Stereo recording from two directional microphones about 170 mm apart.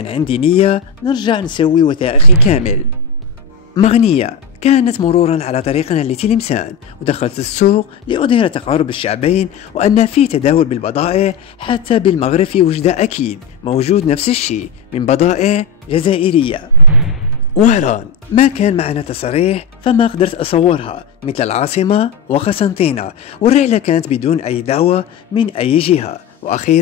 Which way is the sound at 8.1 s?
30° left (ahead or behind).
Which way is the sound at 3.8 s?
35° left (ahead or behind).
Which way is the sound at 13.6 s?
40° left (ahead or behind).